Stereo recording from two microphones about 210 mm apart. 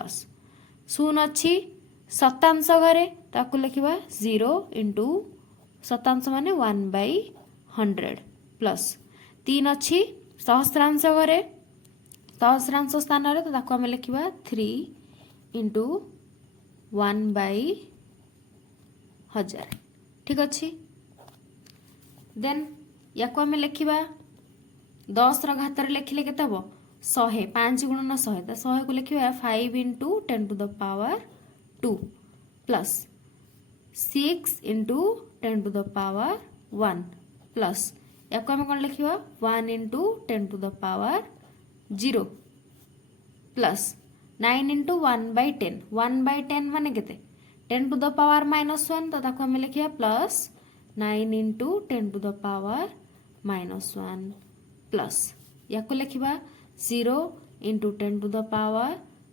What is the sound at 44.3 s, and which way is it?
A woman's voice, 25° left (ahead or behind).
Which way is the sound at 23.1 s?
30° left (ahead or behind).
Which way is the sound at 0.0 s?
30° left (ahead or behind).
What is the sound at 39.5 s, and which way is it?
A woman's voice, 30° left (ahead or behind).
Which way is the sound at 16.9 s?
30° left (ahead or behind).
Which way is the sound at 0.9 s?
30° left (ahead or behind).